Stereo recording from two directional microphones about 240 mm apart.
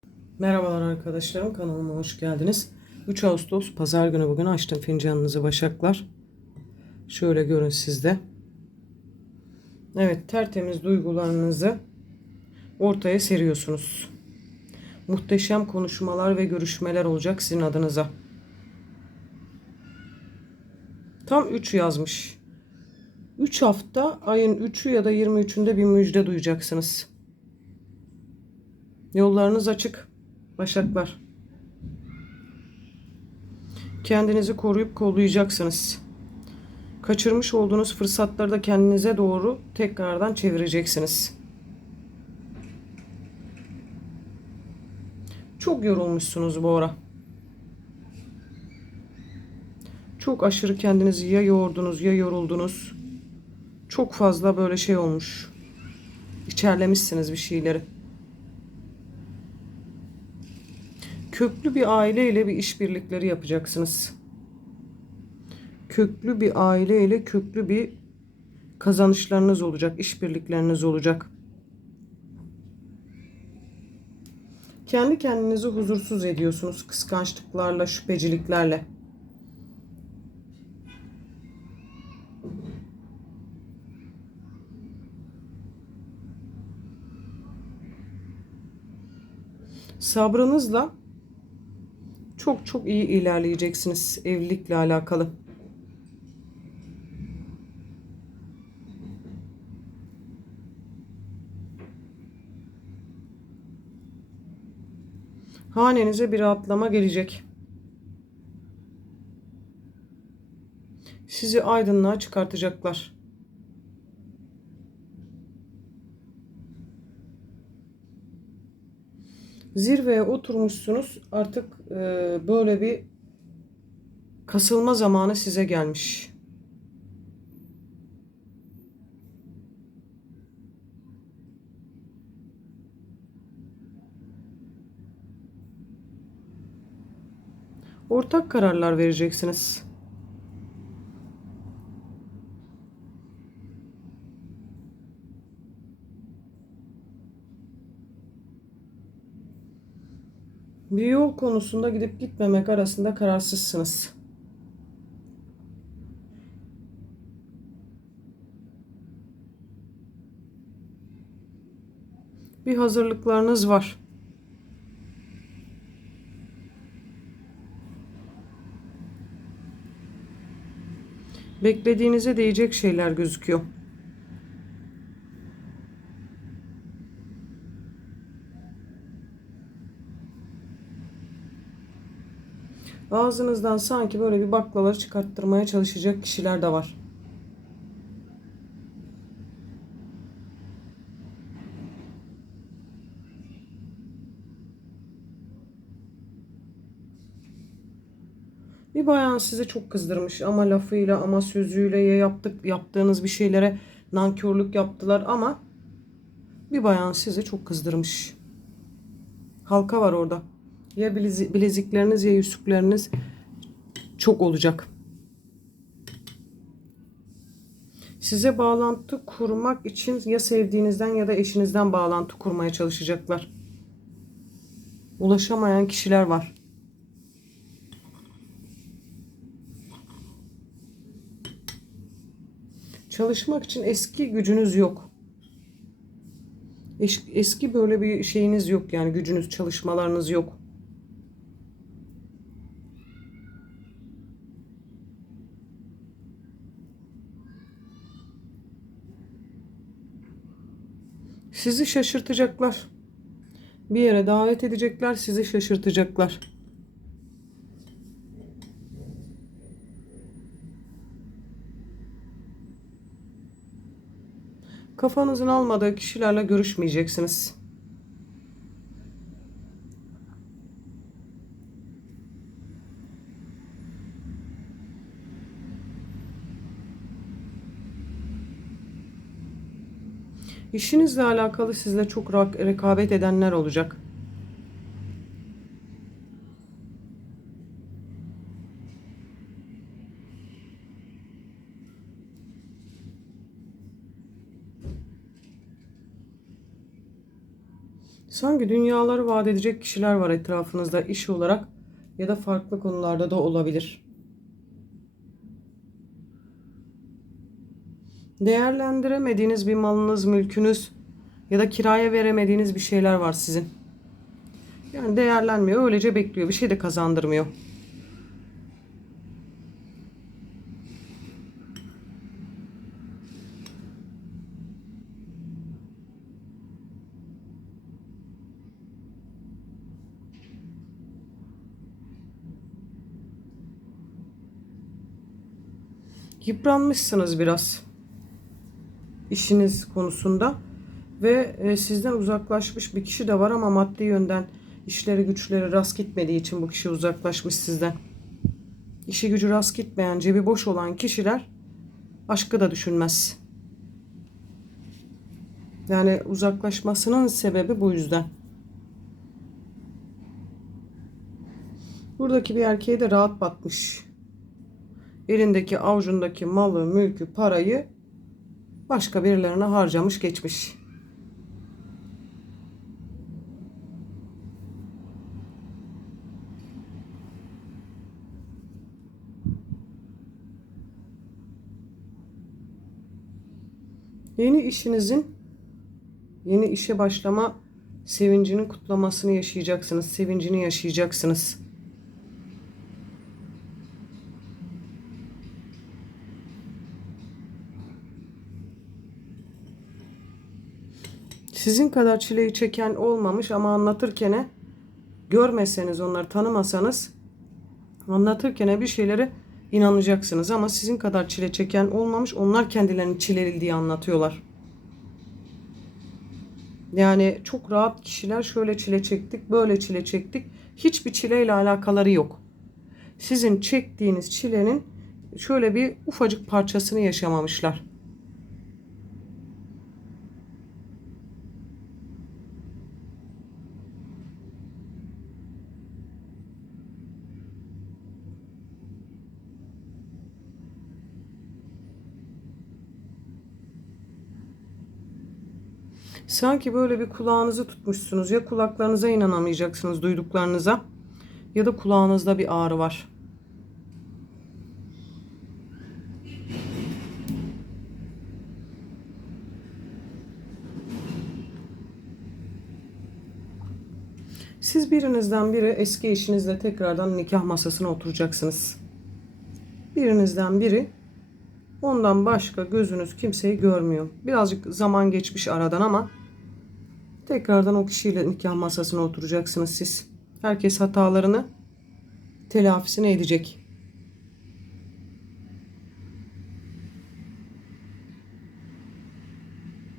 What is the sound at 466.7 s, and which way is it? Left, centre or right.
Speech, centre.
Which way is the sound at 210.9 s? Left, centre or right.
Centre.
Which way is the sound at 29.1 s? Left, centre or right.
Centre.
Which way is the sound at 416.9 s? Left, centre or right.
Centre.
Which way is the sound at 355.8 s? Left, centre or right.
Centre.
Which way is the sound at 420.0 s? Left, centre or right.
Centre.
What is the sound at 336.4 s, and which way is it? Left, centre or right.
A woman's voice, centre.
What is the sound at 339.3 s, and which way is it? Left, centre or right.
A man's voice, centre.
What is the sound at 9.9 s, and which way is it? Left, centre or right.
Speech, centre.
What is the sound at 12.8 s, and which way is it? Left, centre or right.
Speech, centre.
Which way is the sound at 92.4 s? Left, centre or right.
Centre.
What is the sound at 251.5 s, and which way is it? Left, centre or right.
Speech, centre.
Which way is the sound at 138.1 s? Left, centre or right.
Centre.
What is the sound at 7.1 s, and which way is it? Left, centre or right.
Speech, left.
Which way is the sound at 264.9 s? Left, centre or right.
Centre.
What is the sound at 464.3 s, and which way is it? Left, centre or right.
A woman's voice, centre.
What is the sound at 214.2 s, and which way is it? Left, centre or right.
Speech, left.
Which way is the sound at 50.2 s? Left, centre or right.
Centre.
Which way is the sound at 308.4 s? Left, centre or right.
Centre.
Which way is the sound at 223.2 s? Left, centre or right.
Centre.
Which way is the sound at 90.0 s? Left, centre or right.
Centre.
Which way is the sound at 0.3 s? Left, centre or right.
Centre.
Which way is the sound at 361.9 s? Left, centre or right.
Centre.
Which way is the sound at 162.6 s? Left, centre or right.
Centre.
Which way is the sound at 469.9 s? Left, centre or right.
Centre.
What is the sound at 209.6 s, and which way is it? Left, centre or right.
A woman's voice, centre.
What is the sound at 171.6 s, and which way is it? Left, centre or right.
A man's voice, centre.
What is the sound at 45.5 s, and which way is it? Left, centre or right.
Speech, centre.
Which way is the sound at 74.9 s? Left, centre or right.
Centre.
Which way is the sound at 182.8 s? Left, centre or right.
Centre.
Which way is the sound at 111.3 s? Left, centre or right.
Centre.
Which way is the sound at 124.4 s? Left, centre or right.
Centre.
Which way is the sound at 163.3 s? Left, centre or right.
Centre.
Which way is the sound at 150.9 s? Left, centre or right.
Centre.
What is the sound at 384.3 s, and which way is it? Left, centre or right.
Speech, centre.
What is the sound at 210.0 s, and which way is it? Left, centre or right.
Speech, centre.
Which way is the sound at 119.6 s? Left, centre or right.
Centre.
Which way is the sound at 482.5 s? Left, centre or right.
Centre.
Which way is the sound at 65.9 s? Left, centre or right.
Centre.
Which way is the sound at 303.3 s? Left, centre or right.
Right.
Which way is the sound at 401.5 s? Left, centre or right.
Centre.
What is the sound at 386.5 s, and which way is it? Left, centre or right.
Speech, centre.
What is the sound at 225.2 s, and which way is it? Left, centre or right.
Speech, centre.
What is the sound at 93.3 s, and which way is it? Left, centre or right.
Speech, centre.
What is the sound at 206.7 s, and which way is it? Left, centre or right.
Speech, centre.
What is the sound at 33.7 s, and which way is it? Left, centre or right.
Speech, centre.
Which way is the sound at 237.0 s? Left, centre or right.
Right.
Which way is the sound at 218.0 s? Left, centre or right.
Centre.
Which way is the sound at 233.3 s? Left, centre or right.
Centre.